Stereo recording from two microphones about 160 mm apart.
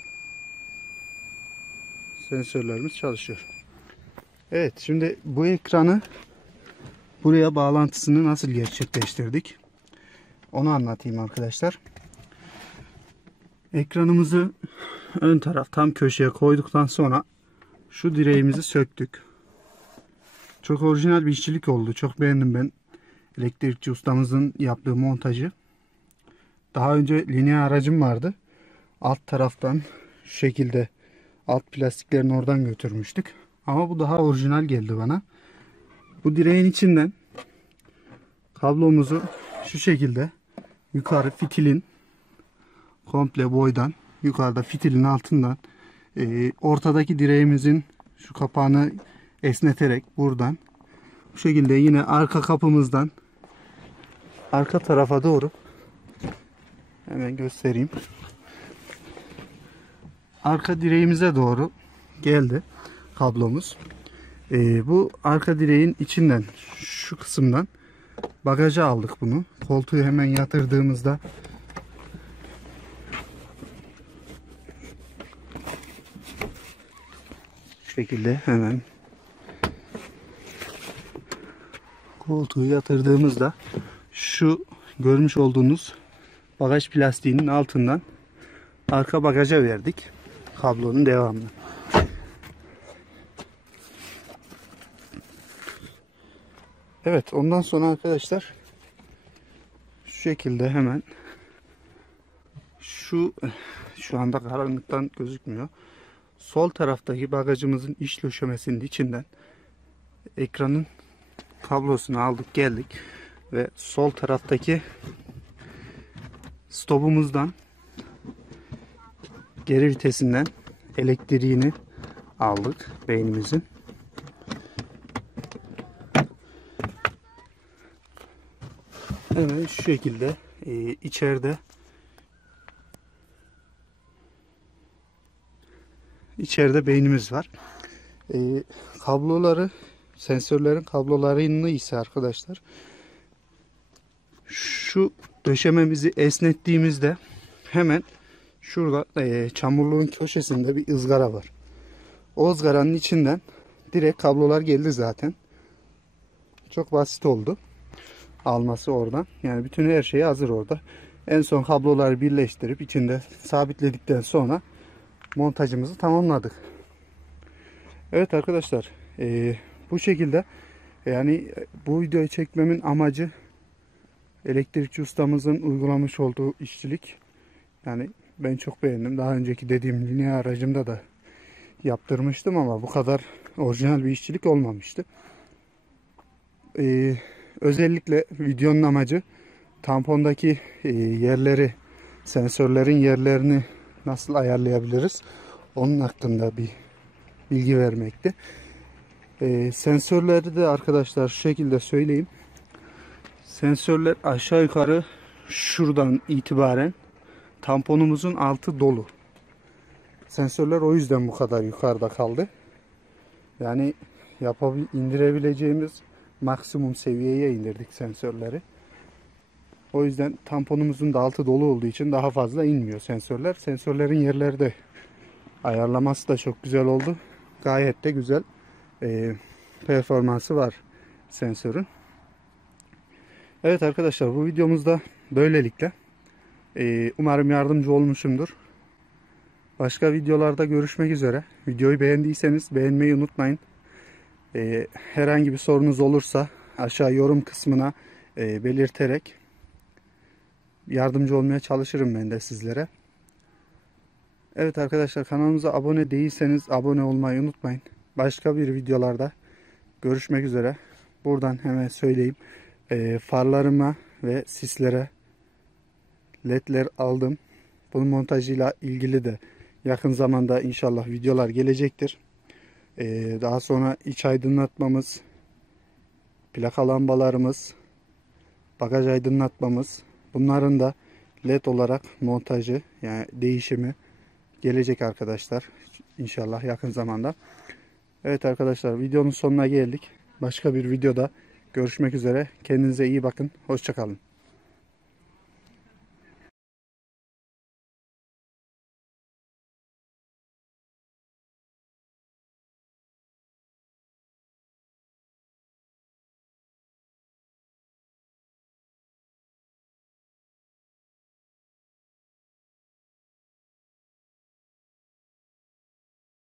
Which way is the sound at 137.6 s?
20° right (ahead or behind).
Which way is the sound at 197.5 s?
15° right (ahead or behind).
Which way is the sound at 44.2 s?
15° right (ahead or behind).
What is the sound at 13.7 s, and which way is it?
Speech, 5° right (ahead or behind).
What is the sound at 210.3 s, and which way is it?
Speech, 20° right (ahead or behind).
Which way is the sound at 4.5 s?
Centre (ahead or behind).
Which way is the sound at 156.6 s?
35° right (ahead or behind).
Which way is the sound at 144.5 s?
5° left (ahead or behind).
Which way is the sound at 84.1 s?
5° right (ahead or behind).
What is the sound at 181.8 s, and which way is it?
Speech, 10° right (ahead or behind).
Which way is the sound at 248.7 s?
15° right (ahead or behind).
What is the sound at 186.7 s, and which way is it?
Speech, 15° right (ahead or behind).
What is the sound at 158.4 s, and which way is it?
Speech, 5° right (ahead or behind).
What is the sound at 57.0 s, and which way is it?
Speech, 10° right (ahead or behind).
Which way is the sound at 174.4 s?
20° right (ahead or behind).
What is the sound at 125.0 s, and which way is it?
Vehicle, 10° right (ahead or behind).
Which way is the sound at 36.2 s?
20° right (ahead or behind).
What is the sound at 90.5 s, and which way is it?
Speech, 25° right (ahead or behind).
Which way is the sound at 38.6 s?
Centre (ahead or behind).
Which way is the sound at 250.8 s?
15° right (ahead or behind).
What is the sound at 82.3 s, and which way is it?
Speech, 30° right (ahead or behind).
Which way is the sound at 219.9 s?
15° right (ahead or behind).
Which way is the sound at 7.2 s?
10° left (ahead or behind).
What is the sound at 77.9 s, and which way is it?
Speech, 10° left (ahead or behind).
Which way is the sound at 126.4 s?
25° left (ahead or behind).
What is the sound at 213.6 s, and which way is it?
Speech, 10° right (ahead or behind).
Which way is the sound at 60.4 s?
5° right (ahead or behind).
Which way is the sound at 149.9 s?
35° right (ahead or behind).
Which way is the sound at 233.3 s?
10° right (ahead or behind).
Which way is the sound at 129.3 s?
25° right (ahead or behind).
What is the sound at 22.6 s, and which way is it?
Speech, 10° right (ahead or behind).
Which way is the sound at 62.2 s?
20° right (ahead or behind).